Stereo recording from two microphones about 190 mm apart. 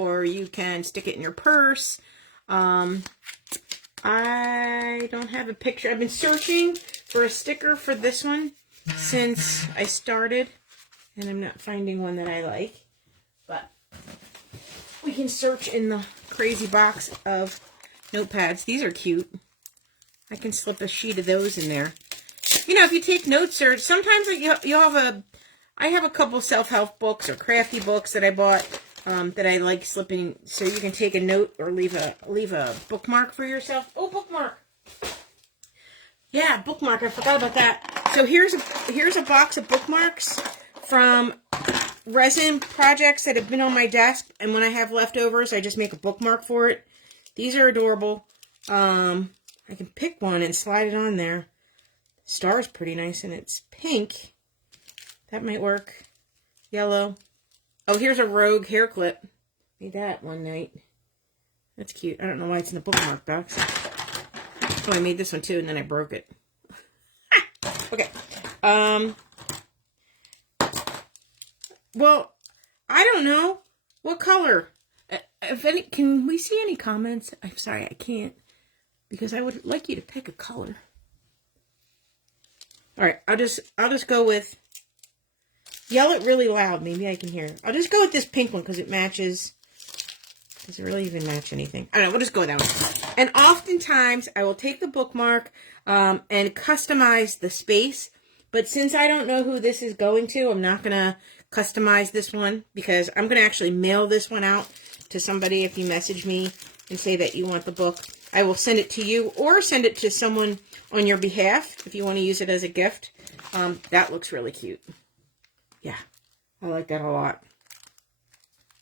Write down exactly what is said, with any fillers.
or you can stick it in your purse. Um, I don't have a picture. I've been searching for a sticker for this one since I started, and I'm not finding one that I like. But we can search in the crazy box of notepads. These are cute. I can slip a sheet of those in there. You know, if you take notes, or sometimes you you have a. I have a couple self-help books or crafty books that I bought um, that I like slipping, so you can take a note or leave a leave a bookmark for yourself. Oh, bookmark! Yeah, bookmark. I forgot about that. So here's a here's a box of bookmarks from resin projects that have been on my desk, and when I have leftovers, I just make a bookmark for it. These are adorable. Um, I can pick one and slide it on there. The star's pretty nice, and it's pink. That might work. Yellow. Oh, here's a Rogue hair clip. Made that one night. That's cute. I don't know why it's in the bookmark box. Oh, I made this one too, and then I broke it. Okay. Um. Well, I don't know. What color? If any, can we see any comments? I'm sorry, I can't. Because I would like you to pick a color. Alright, I'll just I'll just go with, yell it really loud, maybe I can hear. I'll just go with this pink one because it matches. Does it really even match anything? I don't know, we'll just go with that one. And oftentimes I will take the bookmark um, and customize the space. But since I don't know who this is going to, I'm not going to customize this one because I'm going to actually mail this one out to somebody. If you message me and say that you want the book, I will send it to you or send it to someone on your behalf if you want to use it as a gift. Um, that looks really cute. Yeah, I like that a lot.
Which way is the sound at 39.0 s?
50° right (ahead or behind).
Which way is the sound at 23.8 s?
70° right (ahead or behind).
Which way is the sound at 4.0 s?
65° right (ahead or behind).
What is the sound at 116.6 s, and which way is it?
Speech, 40° right (ahead or behind).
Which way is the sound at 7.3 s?
55° right (ahead or behind).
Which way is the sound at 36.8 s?
25° right (ahead or behind).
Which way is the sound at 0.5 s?
60° right (ahead or behind).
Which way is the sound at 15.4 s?
55° right (ahead or behind).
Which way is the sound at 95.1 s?
50° right (ahead or behind).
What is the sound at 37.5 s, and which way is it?
Speech, 50° right (ahead or behind).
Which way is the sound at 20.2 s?
65° right (ahead or behind).